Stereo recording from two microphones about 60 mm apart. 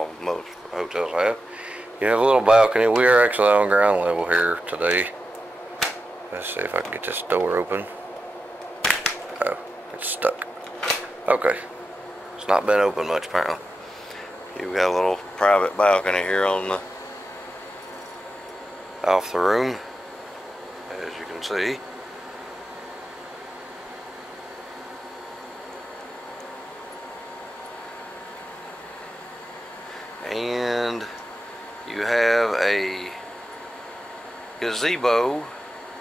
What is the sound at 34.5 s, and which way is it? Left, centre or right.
Speech, centre.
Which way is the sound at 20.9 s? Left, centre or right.
Centre.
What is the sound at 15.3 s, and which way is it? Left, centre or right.
Speech, centre.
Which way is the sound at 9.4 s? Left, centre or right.
Right.